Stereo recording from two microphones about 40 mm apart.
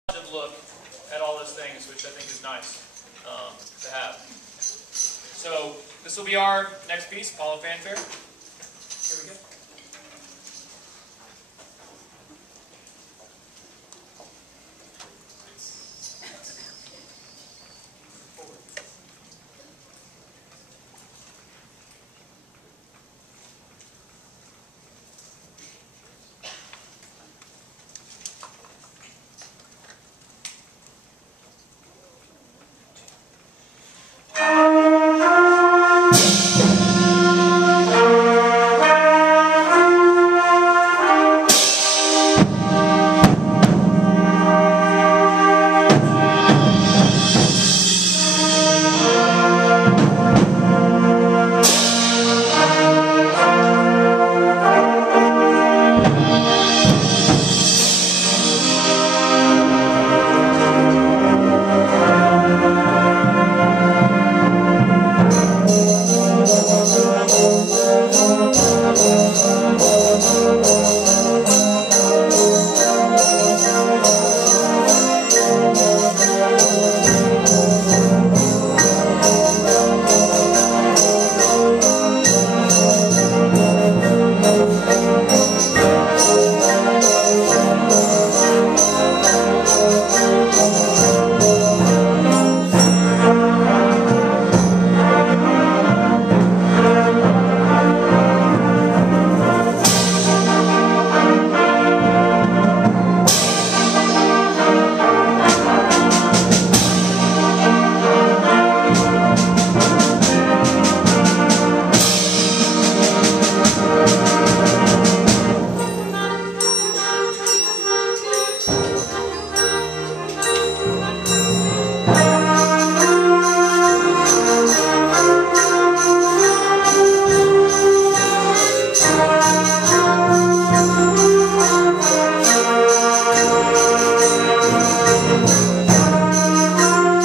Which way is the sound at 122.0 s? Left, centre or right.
Centre.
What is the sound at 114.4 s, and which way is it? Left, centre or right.
Music, centre.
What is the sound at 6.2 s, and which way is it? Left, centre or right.
Speech, left.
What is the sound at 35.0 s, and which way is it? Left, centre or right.
Music, left.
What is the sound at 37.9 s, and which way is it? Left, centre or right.
Brass instrument, centre.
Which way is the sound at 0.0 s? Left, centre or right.
Left.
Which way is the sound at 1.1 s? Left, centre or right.
Left.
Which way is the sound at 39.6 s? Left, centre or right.
Centre.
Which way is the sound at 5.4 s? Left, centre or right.
Left.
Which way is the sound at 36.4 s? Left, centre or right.
Centre.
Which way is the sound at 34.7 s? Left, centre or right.
Centre.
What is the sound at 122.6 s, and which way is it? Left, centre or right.
Music, centre.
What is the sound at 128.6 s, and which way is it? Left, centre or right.
Music, centre.